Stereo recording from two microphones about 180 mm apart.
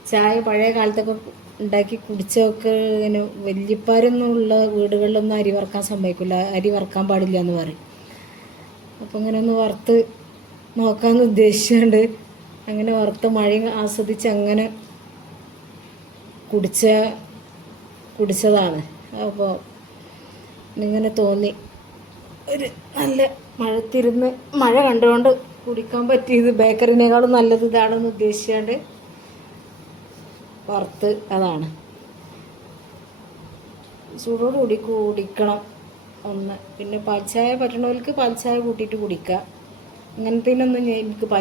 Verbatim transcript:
ചായ പഴയ കാലത്തൊക്കെ ഉണ്ടാക്കി കുടിച്ചൊക്കെ ഇങ്ങനെ വല്യപ്പാരൊന്നുള്ള വീടുകളിലൊന്നും അരി വറുക്കാൻ സമ്മതിക്കില്ല, അരി വറുക്കാൻ പാടില്ല എന്ന് പറയും. അപ്പോൾ ഇങ്ങനെ ഒന്ന് വറുത്ത് നോക്കാമെന്ന് ഉദ്ദേശിച്ചുകൊണ്ട് അങ്ങനെ വറുത്ത് മഴയും ആസ്വദിച്ച് അങ്ങനെ കുടിച്ച കുടിച്ചതാണ്. അപ്പോൾ ഇങ്ങനെ തോന്നി ഒരു നല്ല മഴത്തിരുന്ന് മഴ കണ്ടുകൊണ്ട് കുടിക്കാൻ പറ്റിയത് ബേക്കറിനേക്കാളും നല്ലത് ഇതാണെന്ന് ഉദ്ദേശിച്ചുകൊണ്ട് വറുത്ത് അതാണ്. ചൂടോട് കൂടി കുടിക്കണം ഒന്ന്. പിന്നെ പാൽച്ചായ പറ്റണവർക്ക് പാൽച്ചായ കൂട്ടിയിട്ട് കുടിക്കുക. അങ്ങനത്തേനൊന്നും എനിക്ക്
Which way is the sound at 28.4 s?
45° right (ahead or behind).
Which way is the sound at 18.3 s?
50° right (ahead or behind).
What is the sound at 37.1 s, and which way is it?
A woman's voice, 50° right (ahead or behind).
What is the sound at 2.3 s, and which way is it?
Speech, 50° right (ahead or behind).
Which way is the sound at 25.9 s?
45° right (ahead or behind).